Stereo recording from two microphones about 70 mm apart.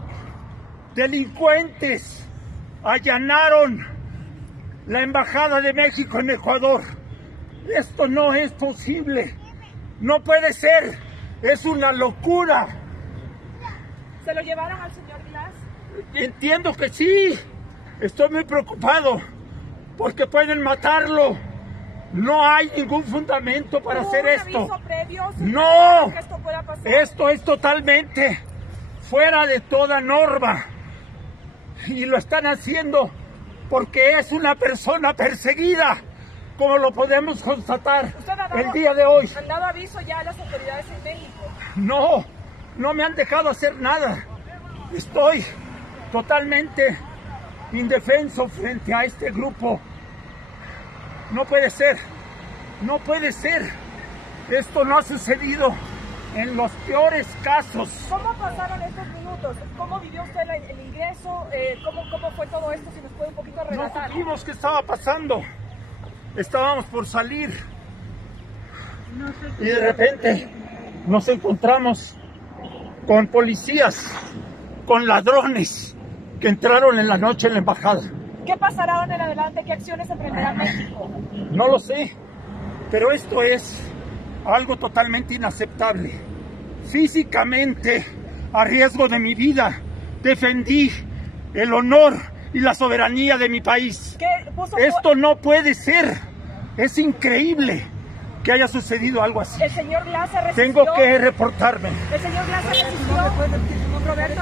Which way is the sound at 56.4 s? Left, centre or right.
Right.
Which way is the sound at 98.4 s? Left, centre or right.
Right.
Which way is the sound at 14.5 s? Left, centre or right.
Right.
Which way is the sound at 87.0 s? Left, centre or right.
Right.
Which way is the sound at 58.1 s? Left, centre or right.
Right.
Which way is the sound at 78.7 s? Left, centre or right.
Right.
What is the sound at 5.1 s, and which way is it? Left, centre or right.
A man's voice, right.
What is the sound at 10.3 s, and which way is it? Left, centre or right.
A man's voice, right.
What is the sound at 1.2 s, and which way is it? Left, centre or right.
A man's voice, right.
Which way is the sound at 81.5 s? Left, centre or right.
Right.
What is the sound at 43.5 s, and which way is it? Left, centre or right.
Speech, right.